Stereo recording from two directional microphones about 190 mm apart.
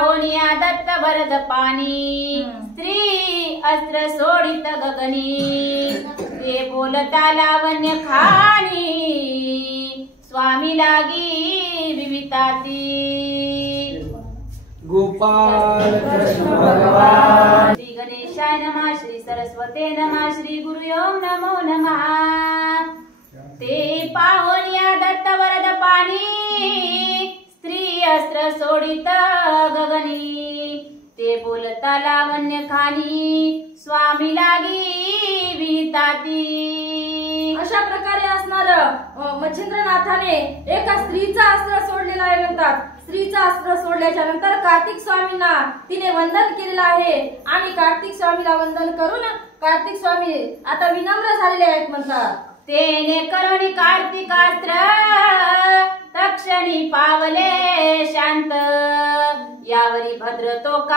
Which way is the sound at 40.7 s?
10° right (ahead or behind).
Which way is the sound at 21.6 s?
15° left (ahead or behind).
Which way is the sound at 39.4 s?
10° right (ahead or behind).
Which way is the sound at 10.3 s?
15° left (ahead or behind).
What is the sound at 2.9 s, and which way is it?
A child's voice, 15° left (ahead or behind).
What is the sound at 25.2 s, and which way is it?
Child singing, 15° left (ahead or behind).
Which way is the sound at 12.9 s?
15° left (ahead or behind).